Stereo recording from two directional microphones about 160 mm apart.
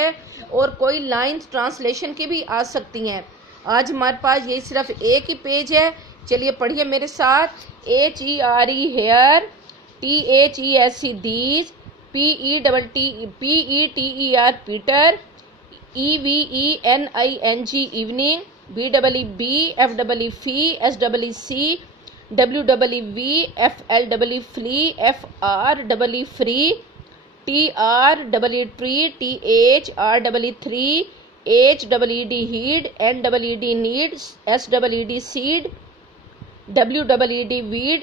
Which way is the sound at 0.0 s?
20° right (ahead or behind).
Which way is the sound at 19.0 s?
25° right (ahead or behind).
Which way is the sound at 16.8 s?
25° right (ahead or behind).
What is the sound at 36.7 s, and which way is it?
A woman's voice, 25° right (ahead or behind).